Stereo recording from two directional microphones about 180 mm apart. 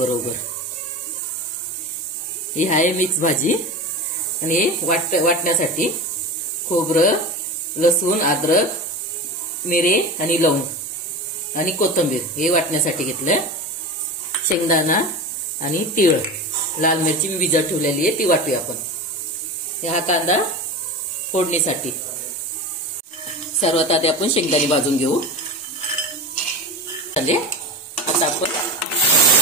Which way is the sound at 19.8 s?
40° left (ahead or behind).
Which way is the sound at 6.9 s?
50° left (ahead or behind).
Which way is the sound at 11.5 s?
50° left (ahead or behind).